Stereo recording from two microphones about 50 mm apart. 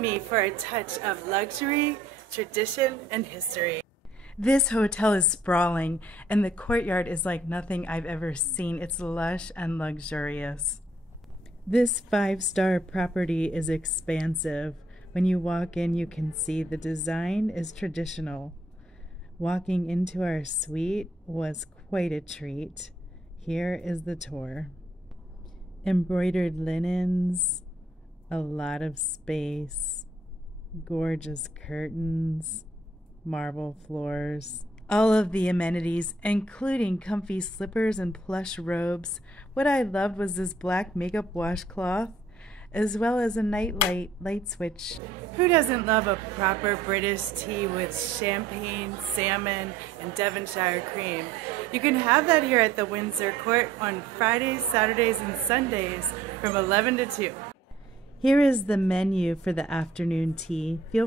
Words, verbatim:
me for a touch of luxury, tradition, and history. This hotel is sprawling, and the courtyard is like nothing I've ever seen. It's lush and luxurious. This five-star property is expansive. When you walk in, you can see the design is traditional. Walking into our suite was quite a treat. Here is the tour. Embroidered linens, a lot of space, gorgeous curtains, marble floors, all of the amenities, including comfy slippers and plush robes. What I loved was this black makeup washcloth, as well as a nightlight light switch. Who doesn't love a proper British tea with champagne, salmon, and Devonshire cream? You can have that here at the Windsor Court on Fridays, Saturdays, and Sundays from eleven to two. Here is the menu for the afternoon tea. Feel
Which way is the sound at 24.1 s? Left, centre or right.
Centre.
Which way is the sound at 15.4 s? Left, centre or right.
Centre.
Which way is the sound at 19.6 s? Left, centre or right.
Centre.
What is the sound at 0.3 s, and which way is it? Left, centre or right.
A woman's voice, right.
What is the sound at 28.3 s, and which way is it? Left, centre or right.
A woman's voice, centre.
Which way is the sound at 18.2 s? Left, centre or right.
Centre.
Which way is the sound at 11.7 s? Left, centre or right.
Centre.